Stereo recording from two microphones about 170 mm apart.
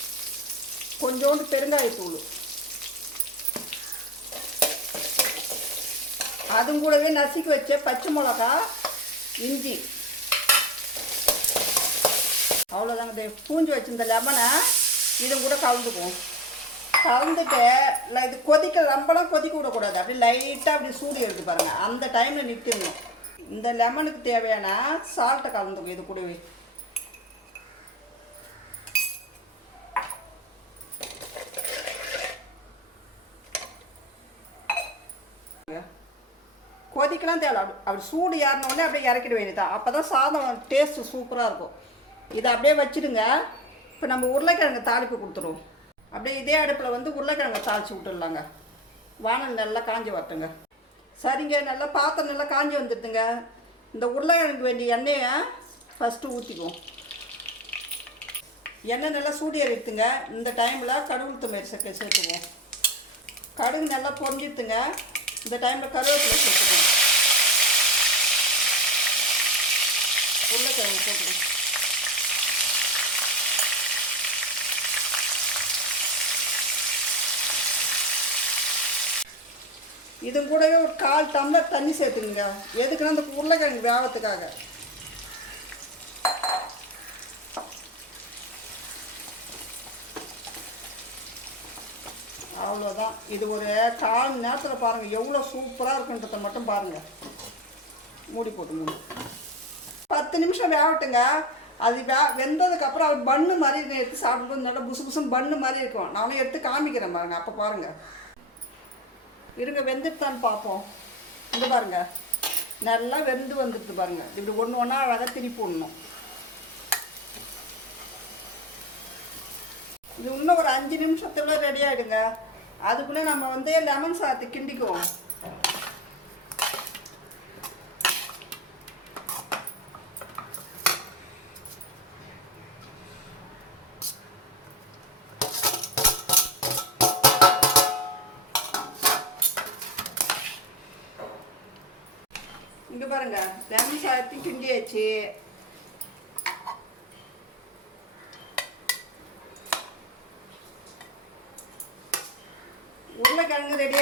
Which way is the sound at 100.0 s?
35° left (ahead or behind).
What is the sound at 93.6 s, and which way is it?
Speech, 40° left (ahead or behind).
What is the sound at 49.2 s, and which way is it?
A woman's voice, 25° left (ahead or behind).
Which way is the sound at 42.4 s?
30° left (ahead or behind).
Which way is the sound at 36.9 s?
15° left (ahead or behind).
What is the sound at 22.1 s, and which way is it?
Speech, 35° left (ahead or behind).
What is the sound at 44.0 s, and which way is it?
A woman's voice, 25° left (ahead or behind).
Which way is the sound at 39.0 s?
15° left (ahead or behind).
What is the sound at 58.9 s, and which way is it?
Speech, 40° left (ahead or behind).